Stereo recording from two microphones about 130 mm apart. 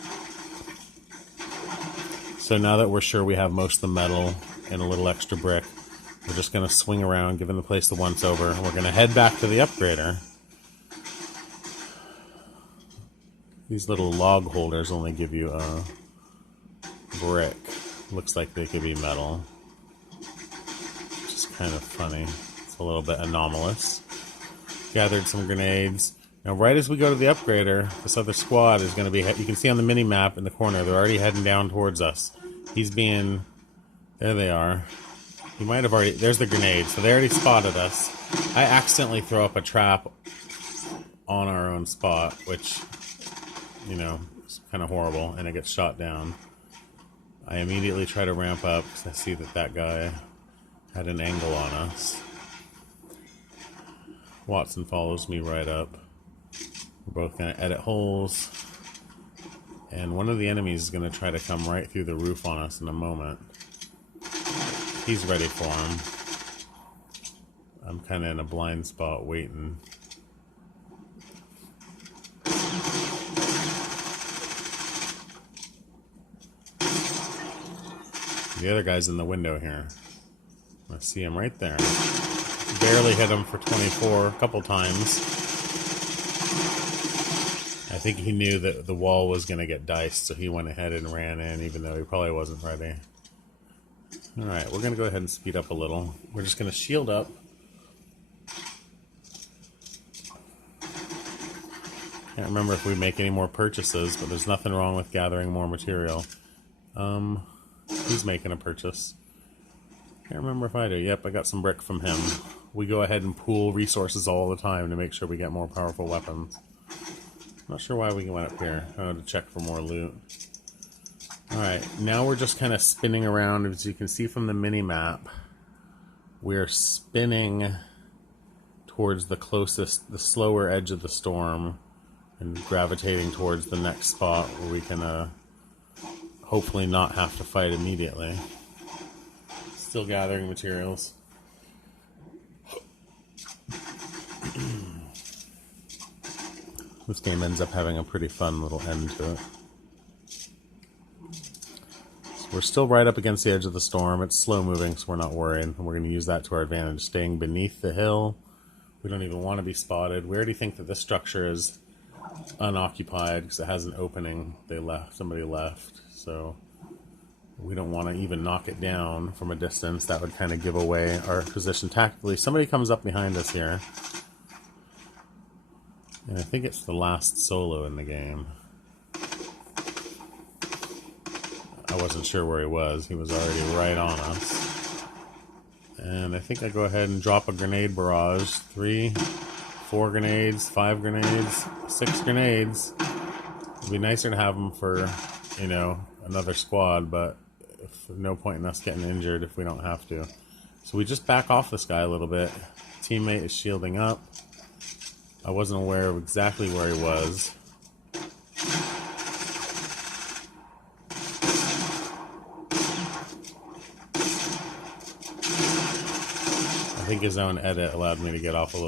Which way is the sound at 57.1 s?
75° left (ahead or behind).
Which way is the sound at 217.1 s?
60° left (ahead or behind).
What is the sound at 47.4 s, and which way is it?
Speech, 75° left (ahead or behind).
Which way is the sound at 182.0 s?
65° left (ahead or behind).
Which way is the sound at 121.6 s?
55° left (ahead or behind).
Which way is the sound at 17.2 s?
60° left (ahead or behind).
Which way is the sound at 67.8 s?
65° left (ahead or behind).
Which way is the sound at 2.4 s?
60° left (ahead or behind).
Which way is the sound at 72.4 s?
5° left (ahead or behind).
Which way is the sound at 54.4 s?
80° left.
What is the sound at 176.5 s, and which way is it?
Speech, 55° left (ahead or behind).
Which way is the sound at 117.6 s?
60° left (ahead or behind).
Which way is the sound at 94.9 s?
50° left (ahead or behind).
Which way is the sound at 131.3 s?
45° left (ahead or behind).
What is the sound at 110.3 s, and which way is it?
Speech, 55° left (ahead or behind).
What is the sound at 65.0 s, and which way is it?
Speech, 70° left (ahead or behind).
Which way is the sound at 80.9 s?
80° left.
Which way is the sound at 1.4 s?
5° left (ahead or behind).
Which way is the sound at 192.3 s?
60° left (ahead or behind).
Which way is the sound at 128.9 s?
45° left (ahead or behind).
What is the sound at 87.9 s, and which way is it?
Speech, 70° left (ahead or behind).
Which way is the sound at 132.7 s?
45° left (ahead or behind).